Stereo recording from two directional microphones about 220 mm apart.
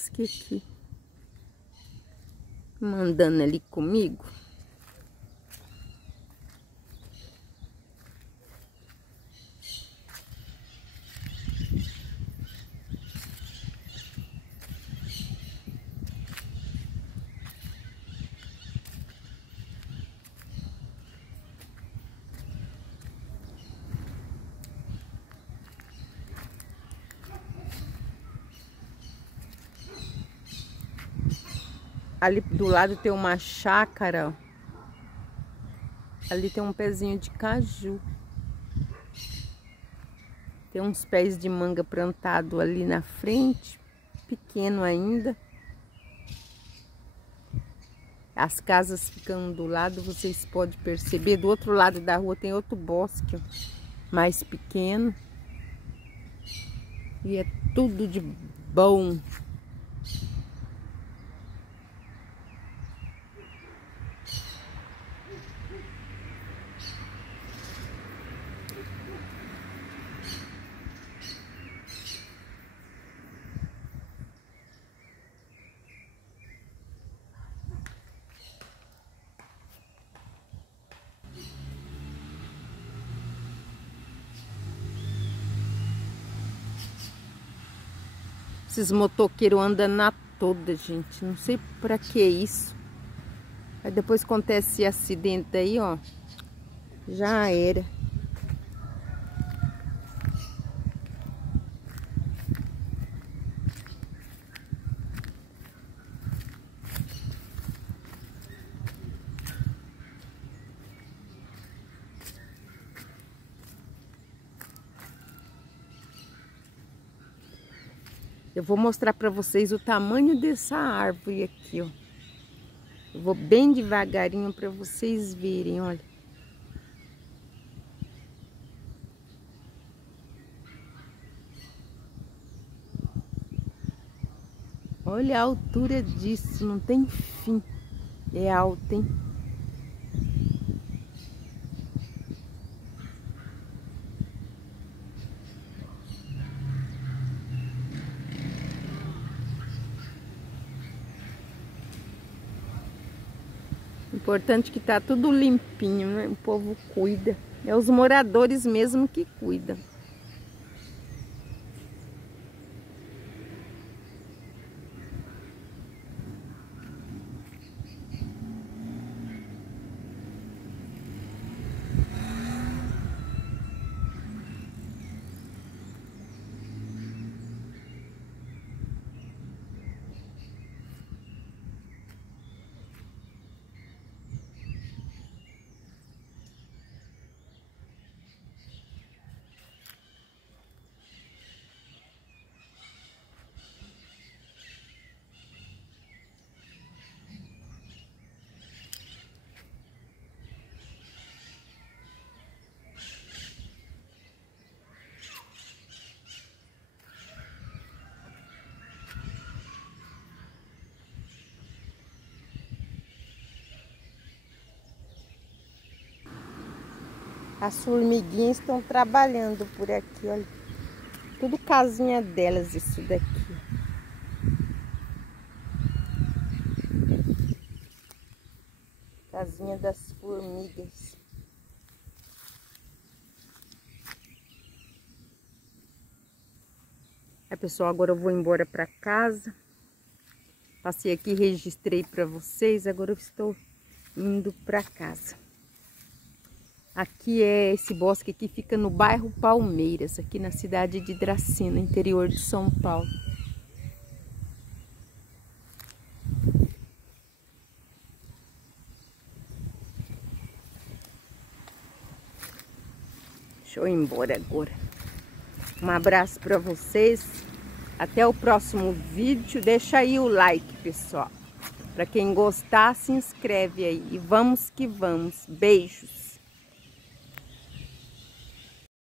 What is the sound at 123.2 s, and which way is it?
Speech, centre (ahead or behind).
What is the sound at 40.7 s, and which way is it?
Speech, 5° left (ahead or behind).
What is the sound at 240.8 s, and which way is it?
Speech, centre (ahead or behind).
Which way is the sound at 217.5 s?
15° left (ahead or behind).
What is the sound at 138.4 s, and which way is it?
Speech, 5° left (ahead or behind).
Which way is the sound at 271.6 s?
10° right (ahead or behind).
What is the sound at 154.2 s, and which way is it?
Speech, 5° left (ahead or behind).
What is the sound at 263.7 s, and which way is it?
Speech, 5° left (ahead or behind).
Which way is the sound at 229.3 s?
5° left (ahead or behind).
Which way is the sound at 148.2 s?
40° left (ahead or behind).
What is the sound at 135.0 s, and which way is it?
Speech, 5° left (ahead or behind).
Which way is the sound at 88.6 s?
Centre (ahead or behind).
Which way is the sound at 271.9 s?
5° left (ahead or behind).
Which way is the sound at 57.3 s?
25° left (ahead or behind).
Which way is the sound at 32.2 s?
5° left (ahead or behind).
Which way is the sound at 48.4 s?
10° left (ahead or behind).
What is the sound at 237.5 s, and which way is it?
Speech, centre (ahead or behind).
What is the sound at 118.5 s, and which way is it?
Speech, 5° left (ahead or behind).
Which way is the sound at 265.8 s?
Centre (ahead or behind).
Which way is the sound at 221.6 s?
15° left (ahead or behind).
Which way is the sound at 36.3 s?
5° left (ahead or behind).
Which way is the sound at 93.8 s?
10° left (ahead or behind).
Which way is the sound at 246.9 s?
5° left (ahead or behind).